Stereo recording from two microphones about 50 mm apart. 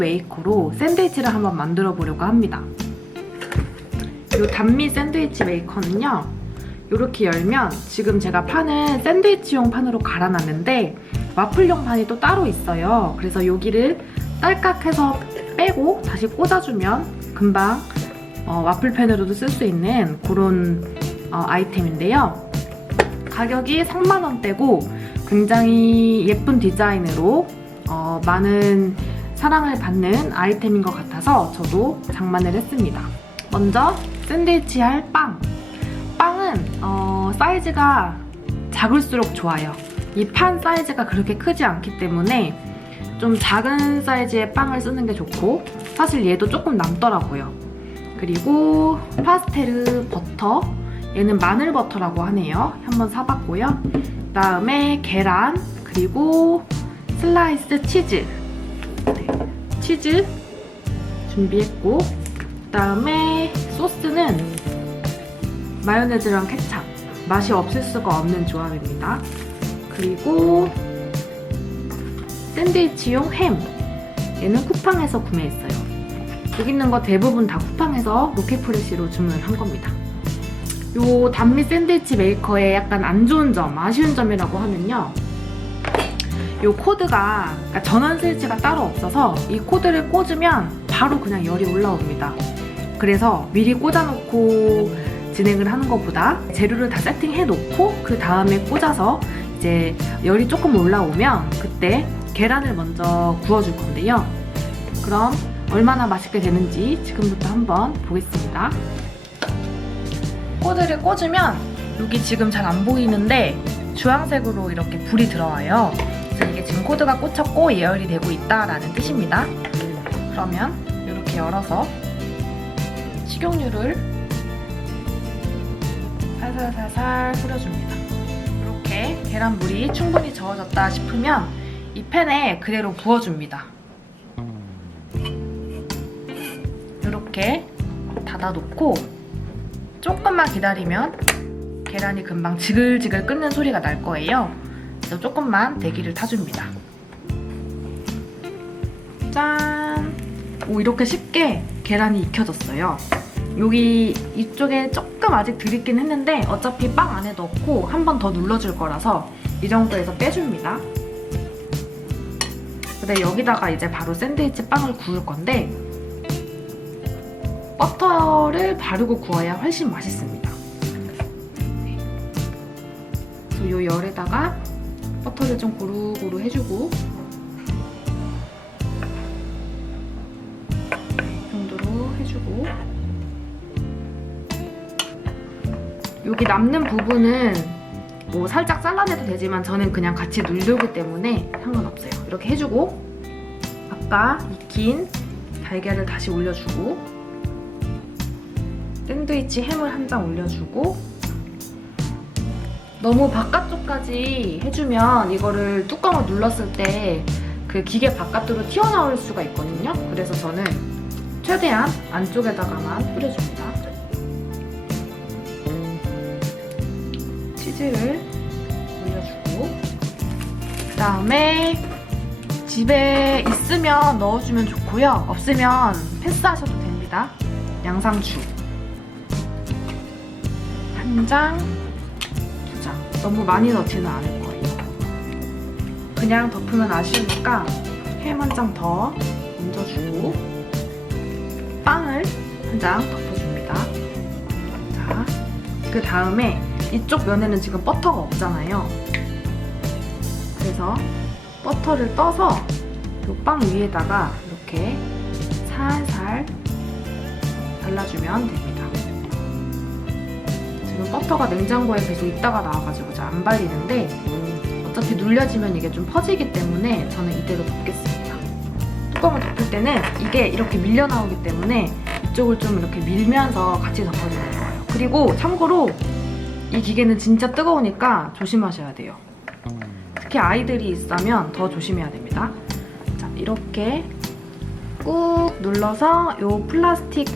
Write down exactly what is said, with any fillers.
메이커로 샌드위치를 한번 만들어 보려고 합니다. 이 단미 샌드위치 메이커는요, 이렇게 열면 지금 제가 판은 샌드위치용 판으로 갈아놨는데 와플용 판이 또 따로 있어요. 그래서 여기를 딸깍해서 빼고 다시 꽂아주면 금방 어, 와플팬으로도 쓸 수 있는 그런 어, 아이템인데요. 가격이 삼만 원대고 굉장히 예쁜 디자인으로 어, 많은 사랑을 받는 아이템인 것 같아서 저도 장만을 했습니다. 먼저 샌드위치 할 빵. 빵은 어, 사이즈가 작을수록 좋아요. 이 판 사이즈가 그렇게 크지 않기 때문에 좀 작은 사이즈의 빵을 쓰는 게 좋고, 사실 얘도 조금 남더라고요. 그리고 파스테르 버터, 얘는 마늘 버터라고 하네요. 한번 사봤고요. 그다음에 계란, 그리고 슬라이스 치즈, 네, 치즈 준비했고, 그다음에 소스는 마요네즈랑 케찹, 맛이 없을 수가 없는 조합입니다. 그리고 샌드위치용 햄, 얘는 쿠팡에서 구매했어요. 여기 있는 거 대부분 다 쿠팡에서 로켓프레시로 주문을 한 겁니다. 요 단미 샌드위치 메이커의 약간 안 좋은 점, 아쉬운 점이라고 하면요, 요 코드가, 그러니까 전원 스위치가 따로 없어서 이 코드를 꽂으면 바로 그냥 열이 올라옵니다. 그래서 미리 꽂아놓고 진행을 하는 것보다 재료를 다 세팅해놓고 그 다음에 꽂아서 이제 열이 조금 올라오면 그때 계란을 먼저 구워줄 건데요. 그럼 얼마나 맛있게 되는지 지금부터 한번 보겠습니다. 코드를 꽂으면 여기 지금 잘 안 보이는데 주황색으로 이렇게 불이 들어와요. 그래서 이게 지금 코드가 꽂혔고 예열이 되고 있다라는 뜻입니다. 그러면 이렇게 열어서 식용유를 살살살살 뿌려줍니다. 이렇게 계란물이 충분히 저어졌다 싶으면 이 팬에 그대로 부어줍니다. 이렇게 닫아놓고 조금만 기다리면 계란이 금방 지글지글 끓는 소리가 날 거예요. 그래서 조금만 대기를 타줍니다. 짠! 오, 이렇게 쉽게 계란이 익혀졌어요. 여기 이쪽에 조금 아직 덜 익긴 했는데 어차피 빵 안에 넣고 한 번 더 눌러줄 거라서 이 정도에서 빼줍니다. 근데 여기다가 이제 바로 샌드위치 빵을 구울 건데 버터를 바르고 구워야 훨씬 맛있습니다. 네. 그래서 이 열에다가 버터를 좀 고루고루 해주고 이 정도로 해주고, 여기 남는 부분은 뭐 살짝 잘라내도 되지만 저는 그냥 같이 누르기 때문에 상관없어요. 이렇게 해주고 아까 익힌 달걀을 다시 올려주고 샌드위치 햄을 한 장 올려주고, 너무 바깥쪽까지 해주면 이거를 뚜껑을 눌렀을 때 그 기계 바깥으로 튀어나올 수가 있거든요. 그래서 저는 최대한 안쪽에다가만 뿌려줍니다. 치즈를 올려주고, 그 다음에 집에 있으면 넣어주면 좋고요. 없으면 패스하셔도 됩니다. 양상추 한 장, 두 장. 너무 많이 넣지는 않을 거예요. 그냥 덮으면 아쉬우니까 햄 한 장 더 얹어주고 빵을 한 장 덮어줍니다. 자, 그 다음에 이쪽 면에는 지금 버터가 없잖아요. 그래서 버터를 떠서 이 빵 위에다가 이렇게 살살 발라주면 됩니다. 지금 버터가 냉장고에 계속 있다가 나와가지고 잘 안 발리는데 어차피 눌려지면 이게 좀 퍼지기 때문에 저는 이대로 덮겠습니다. 뚜껑을 덮을 때는 이게 이렇게 밀려 나오기 때문에 이쪽을 좀 이렇게 밀면서 같이 덮어주는 거예요. 그리고 참고로 이 기계는 진짜 뜨거우니까 조심하셔야 돼요. 특히 아이들이 있다면 더 조심해야 됩니다. 자, 이렇게 꾹 눌러서 이 플라스틱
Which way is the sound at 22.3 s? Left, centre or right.
Centre.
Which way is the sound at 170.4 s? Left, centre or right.
Centre.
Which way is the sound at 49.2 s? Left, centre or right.
Centre.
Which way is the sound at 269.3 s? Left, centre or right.
Centre.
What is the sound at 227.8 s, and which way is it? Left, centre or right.
A woman's voice, centre.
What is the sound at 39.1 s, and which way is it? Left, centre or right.
Speech, centre.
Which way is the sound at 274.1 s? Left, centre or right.
Centre.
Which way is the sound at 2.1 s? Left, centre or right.
Centre.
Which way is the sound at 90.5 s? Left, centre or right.
Centre.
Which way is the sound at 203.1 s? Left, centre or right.
Centre.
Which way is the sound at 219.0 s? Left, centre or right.
Centre.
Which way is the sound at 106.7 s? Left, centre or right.
Centre.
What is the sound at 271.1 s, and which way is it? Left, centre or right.
Speech, centre.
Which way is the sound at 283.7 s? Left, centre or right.
Centre.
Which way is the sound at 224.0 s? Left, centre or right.
Centre.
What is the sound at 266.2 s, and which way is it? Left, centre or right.
Speech, centre.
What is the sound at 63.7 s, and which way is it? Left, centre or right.
Speech, centre.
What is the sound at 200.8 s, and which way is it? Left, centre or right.
Music, centre.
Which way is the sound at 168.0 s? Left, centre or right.
Centre.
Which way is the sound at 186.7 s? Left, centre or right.
Centre.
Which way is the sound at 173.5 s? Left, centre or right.
Centre.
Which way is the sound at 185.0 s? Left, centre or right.
Centre.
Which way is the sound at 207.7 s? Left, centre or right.
Centre.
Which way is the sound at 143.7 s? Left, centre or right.
Centre.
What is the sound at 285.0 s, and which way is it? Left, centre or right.
Speech, centre.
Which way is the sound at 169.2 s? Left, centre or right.
Centre.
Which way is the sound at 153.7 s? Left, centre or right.
Centre.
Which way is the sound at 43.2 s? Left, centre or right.
Centre.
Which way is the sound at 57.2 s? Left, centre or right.
Centre.